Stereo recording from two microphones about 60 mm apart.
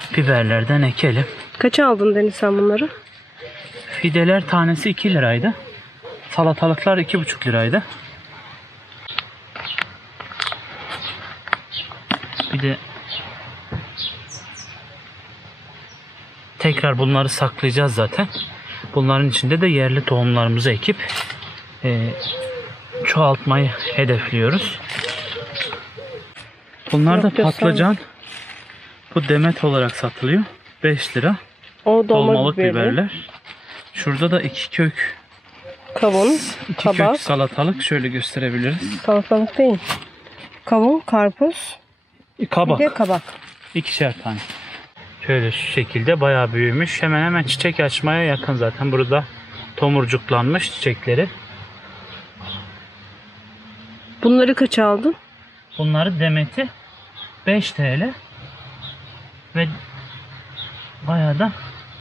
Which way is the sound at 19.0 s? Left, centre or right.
Right.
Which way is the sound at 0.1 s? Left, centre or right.
Right.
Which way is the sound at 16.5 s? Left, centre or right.
Centre.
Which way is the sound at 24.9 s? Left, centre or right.
Centre.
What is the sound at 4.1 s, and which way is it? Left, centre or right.
Speech, centre.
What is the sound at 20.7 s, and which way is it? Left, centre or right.
Speech, centre.